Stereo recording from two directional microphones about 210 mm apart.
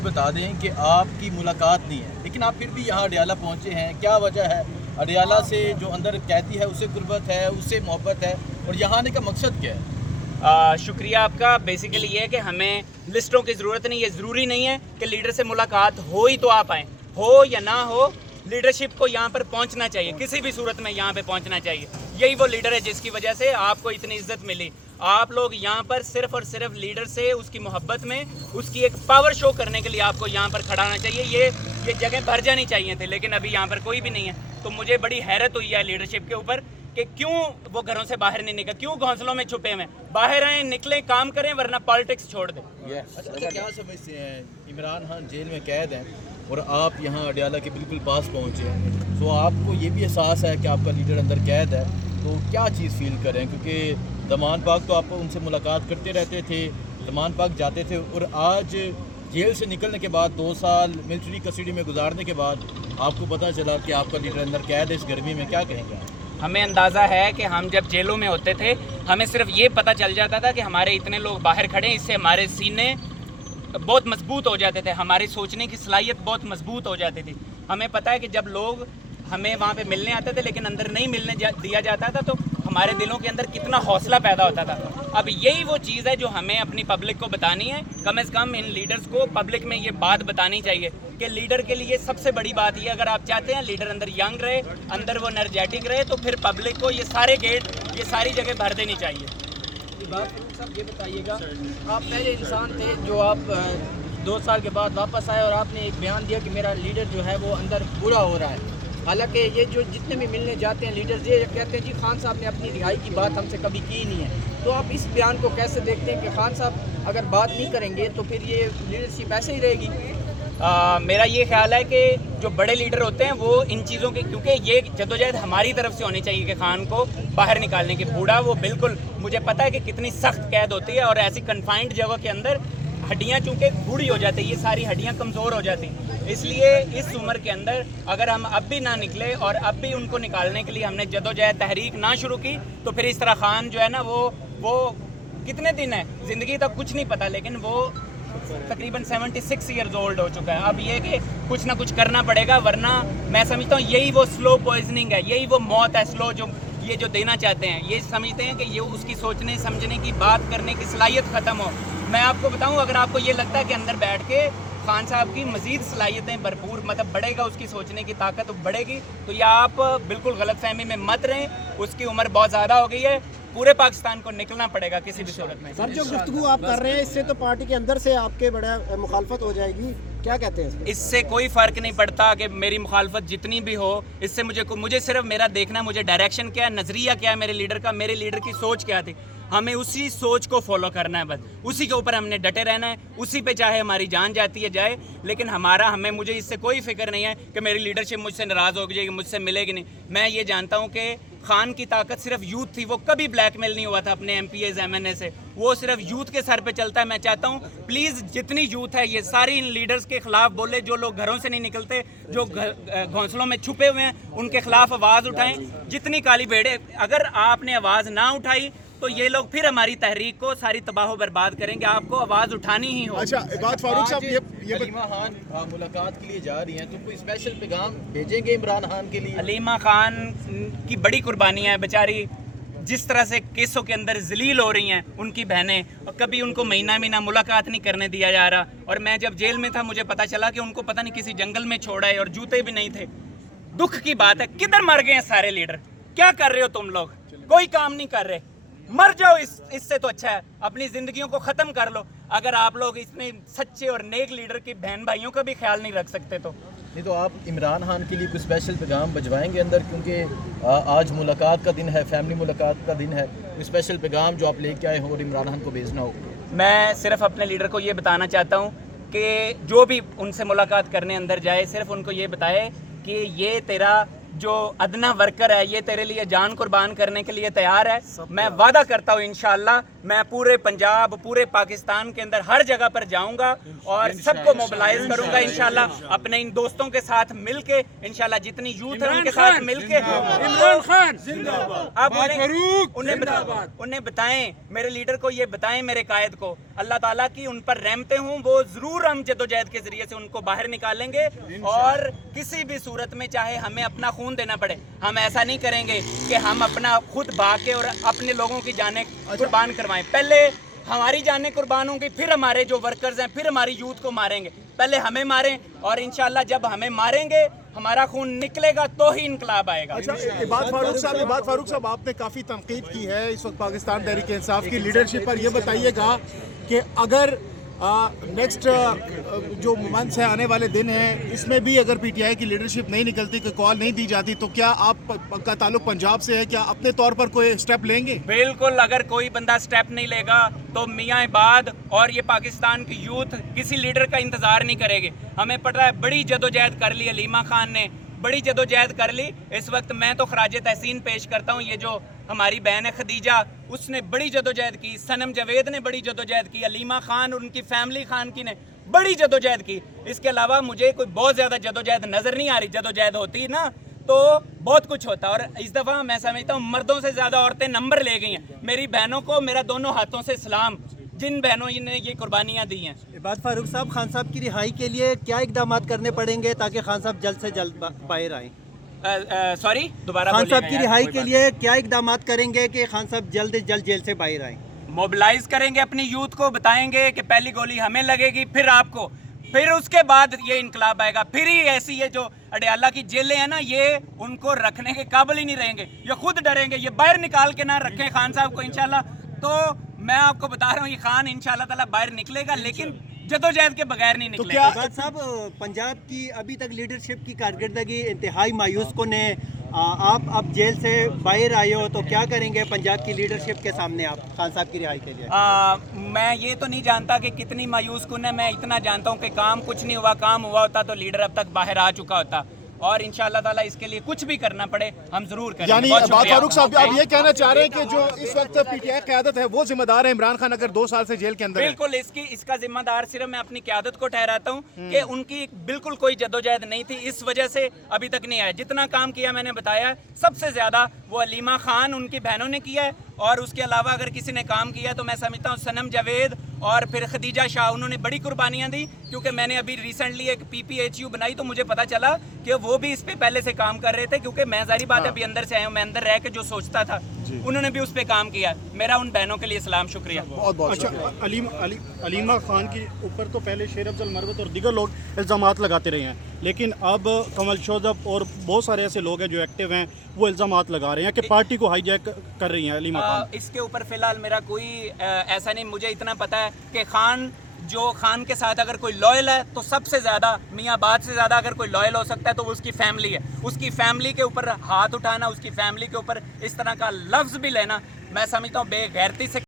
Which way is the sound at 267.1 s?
10° right (ahead or behind).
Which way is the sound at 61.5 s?
35° left (ahead or behind).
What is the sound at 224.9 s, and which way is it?
Speech, 35° left (ahead or behind).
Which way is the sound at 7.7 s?
35° left (ahead or behind).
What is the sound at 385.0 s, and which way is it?
Speech, 5° right (ahead or behind).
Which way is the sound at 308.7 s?
5° right (ahead or behind).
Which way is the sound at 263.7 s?
45° left (ahead or behind).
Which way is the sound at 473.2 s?
10° right (ahead or behind).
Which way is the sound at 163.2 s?
Centre (ahead or behind).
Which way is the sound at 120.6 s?
Centre (ahead or behind).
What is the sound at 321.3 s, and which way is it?
Speech, 15° left (ahead or behind).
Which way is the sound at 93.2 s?
5° right (ahead or behind).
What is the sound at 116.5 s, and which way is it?
Speech, 35° left (ahead or behind).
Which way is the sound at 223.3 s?
25° left (ahead or behind).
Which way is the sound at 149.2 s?
Centre (ahead or behind).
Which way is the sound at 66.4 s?
Centre (ahead or behind).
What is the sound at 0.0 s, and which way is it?
Speech, 30° left (ahead or behind).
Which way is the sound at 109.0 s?
35° left (ahead or behind).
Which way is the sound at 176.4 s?
45° left (ahead or behind).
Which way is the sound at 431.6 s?
5° right (ahead or behind).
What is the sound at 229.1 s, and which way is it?
A man's voice, 5° right (ahead or behind).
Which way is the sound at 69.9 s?
5° right (ahead or behind).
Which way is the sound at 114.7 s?
35° left (ahead or behind).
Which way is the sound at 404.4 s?
35° left (ahead or behind).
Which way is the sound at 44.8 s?
35° left (ahead or behind).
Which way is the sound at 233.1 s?
Centre (ahead or behind).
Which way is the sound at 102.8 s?
35° left (ahead or behind).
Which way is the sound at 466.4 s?
35° right (ahead or behind).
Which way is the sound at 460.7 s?
40° right (ahead or behind).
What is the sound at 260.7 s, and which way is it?
Speech, 50° left (ahead or behind).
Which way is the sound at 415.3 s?
10° right (ahead or behind).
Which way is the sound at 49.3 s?
40° left (ahead or behind).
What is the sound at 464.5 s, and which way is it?
Speech, 25° right (ahead or behind).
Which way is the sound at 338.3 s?
5° right (ahead or behind).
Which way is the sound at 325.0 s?
25° left (ahead or behind).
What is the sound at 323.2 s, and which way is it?
Speech, 15° left (ahead or behind).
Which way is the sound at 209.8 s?
10° right (ahead or behind).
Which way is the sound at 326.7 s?
25° left (ahead or behind).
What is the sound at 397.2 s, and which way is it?
Speech, 5° right (ahead or behind).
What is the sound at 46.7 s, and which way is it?
Speech, 35° left (ahead or behind).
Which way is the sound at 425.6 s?
40° left (ahead or behind).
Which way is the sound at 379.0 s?
5° right (ahead or behind).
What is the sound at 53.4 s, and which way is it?
Speech, 35° left (ahead or behind).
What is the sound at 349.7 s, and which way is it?
A man's voice, 5° right (ahead or behind).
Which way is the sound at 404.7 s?
15° left (ahead or behind).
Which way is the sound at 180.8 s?
Centre (ahead or behind).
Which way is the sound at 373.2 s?
10° left (ahead or behind).